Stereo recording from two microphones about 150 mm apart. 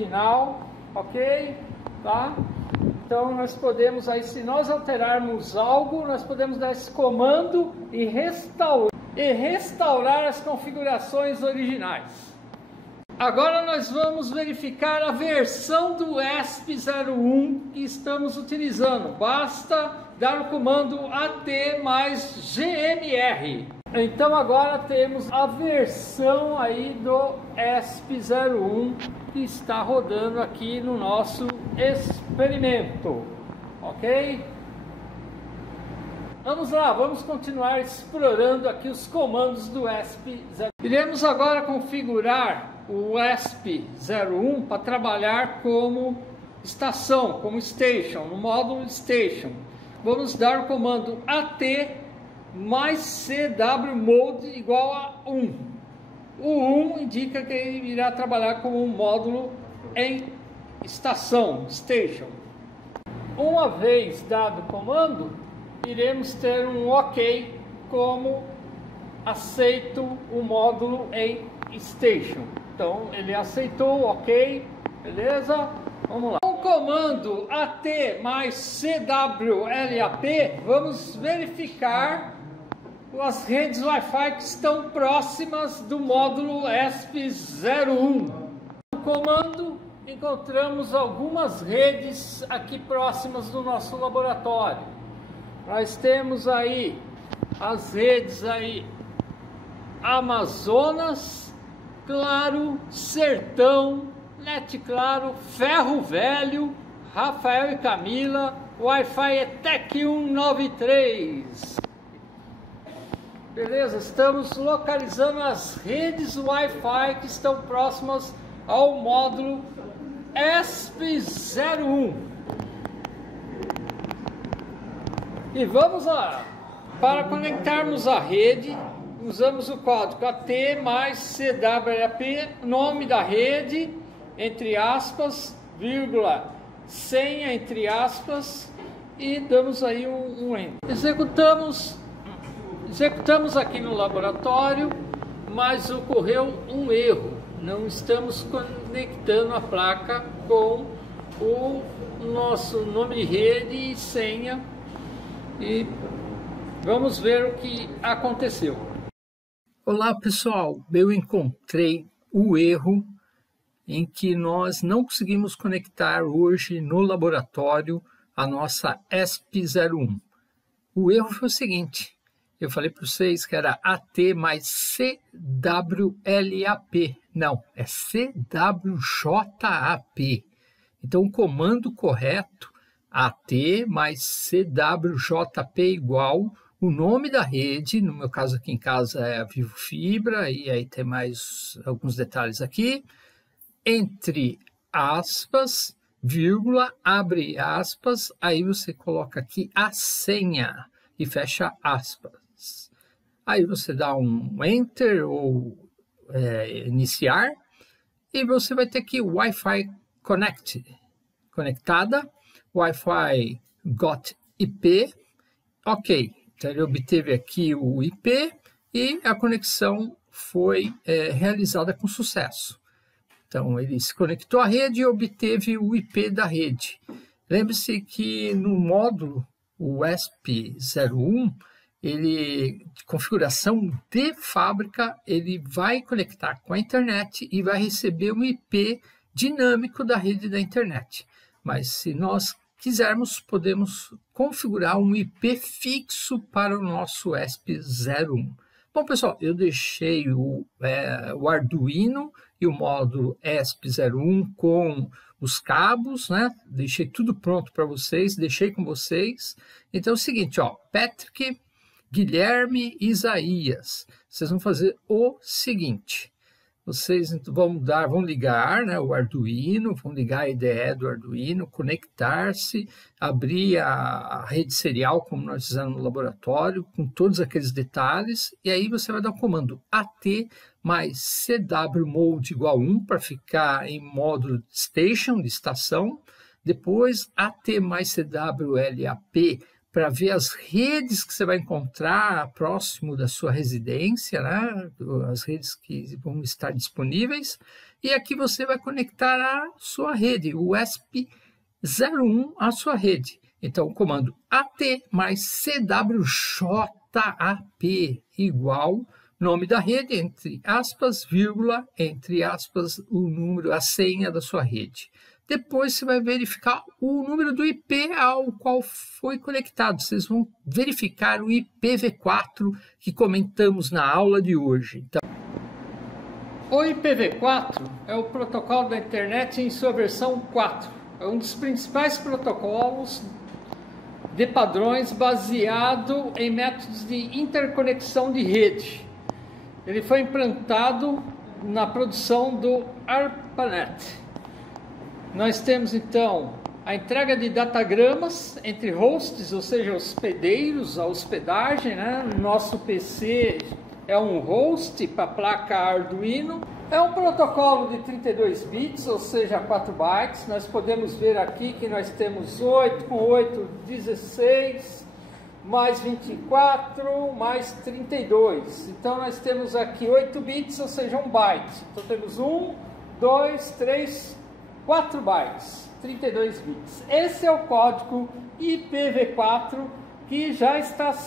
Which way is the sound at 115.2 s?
5° left (ahead or behind).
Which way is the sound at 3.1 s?
15° left (ahead or behind).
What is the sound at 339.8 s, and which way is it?
Speech, centre (ahead or behind).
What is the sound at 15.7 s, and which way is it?
Speech, 5° left (ahead or behind).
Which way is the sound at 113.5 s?
25° left (ahead or behind).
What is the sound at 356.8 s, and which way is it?
A woman's voice, 20° left (ahead or behind).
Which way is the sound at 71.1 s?
15° left (ahead or behind).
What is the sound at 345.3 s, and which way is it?
Speech, centre (ahead or behind).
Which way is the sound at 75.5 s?
10° left (ahead or behind).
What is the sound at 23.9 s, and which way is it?
Speech, 25° left (ahead or behind).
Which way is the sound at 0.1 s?
25° left (ahead or behind).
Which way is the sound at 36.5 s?
15° left (ahead or behind).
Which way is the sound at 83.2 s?
10° left (ahead or behind).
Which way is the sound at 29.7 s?
Centre (ahead or behind).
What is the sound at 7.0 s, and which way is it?
Speech, 15° left (ahead or behind).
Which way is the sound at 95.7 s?
25° left (ahead or behind).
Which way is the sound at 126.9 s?
Centre (ahead or behind).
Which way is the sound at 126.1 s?
15° left (ahead or behind).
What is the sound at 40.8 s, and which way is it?
Speech, 5° left (ahead or behind).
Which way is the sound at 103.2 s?
Centre (ahead or behind).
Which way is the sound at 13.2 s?
Centre (ahead or behind).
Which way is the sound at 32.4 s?
10° left (ahead or behind).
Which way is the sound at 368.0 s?
20° left (ahead or behind).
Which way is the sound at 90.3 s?
20° left (ahead or behind).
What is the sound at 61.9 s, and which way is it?
A man's voice, 5° left (ahead or behind).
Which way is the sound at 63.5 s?
20° left (ahead or behind).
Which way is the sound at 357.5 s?
20° left (ahead or behind).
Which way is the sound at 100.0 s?
Centre (ahead or behind).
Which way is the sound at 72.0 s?
15° left (ahead or behind).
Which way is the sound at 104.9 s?
Centre (ahead or behind).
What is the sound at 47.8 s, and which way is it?
A man's voice, 5° left (ahead or behind).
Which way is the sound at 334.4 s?
Centre (ahead or behind).